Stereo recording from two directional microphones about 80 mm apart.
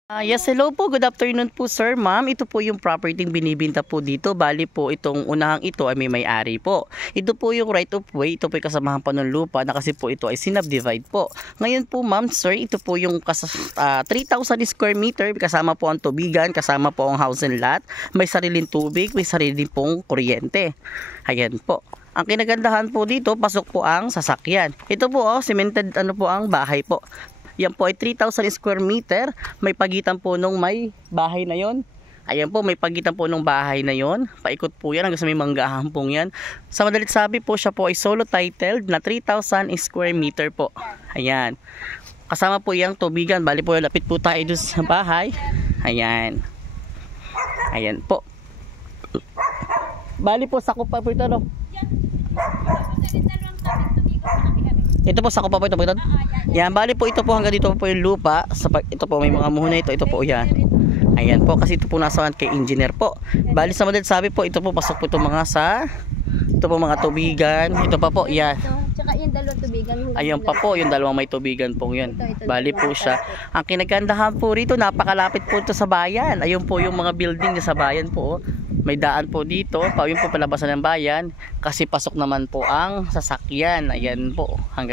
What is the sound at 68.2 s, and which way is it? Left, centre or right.
Speech, centre.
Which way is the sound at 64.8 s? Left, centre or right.
Centre.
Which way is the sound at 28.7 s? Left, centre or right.
Right.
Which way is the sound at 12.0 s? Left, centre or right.
Right.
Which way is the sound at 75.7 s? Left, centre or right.
Right.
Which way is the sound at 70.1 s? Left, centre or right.
Centre.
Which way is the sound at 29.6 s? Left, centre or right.
Right.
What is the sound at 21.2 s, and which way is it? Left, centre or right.
Speech, right.